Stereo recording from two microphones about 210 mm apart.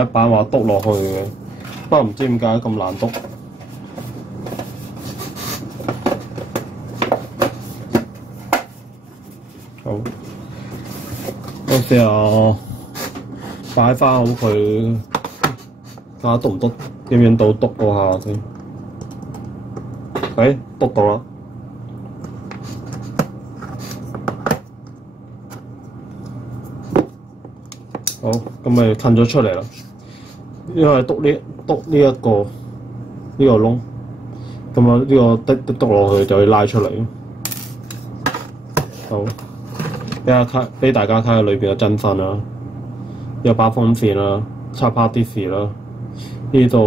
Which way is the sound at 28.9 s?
25° left (ahead or behind).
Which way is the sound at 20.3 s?
25° left (ahead or behind).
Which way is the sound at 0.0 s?
25° left (ahead or behind).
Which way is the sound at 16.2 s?
25° left (ahead or behind).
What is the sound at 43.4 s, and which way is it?
Speech, 25° left (ahead or behind).